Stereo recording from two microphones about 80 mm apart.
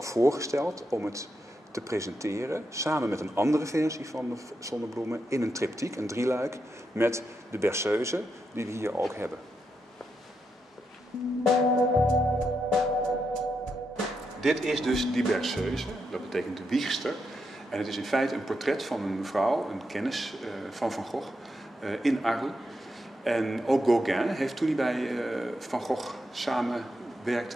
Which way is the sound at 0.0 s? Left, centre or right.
Right.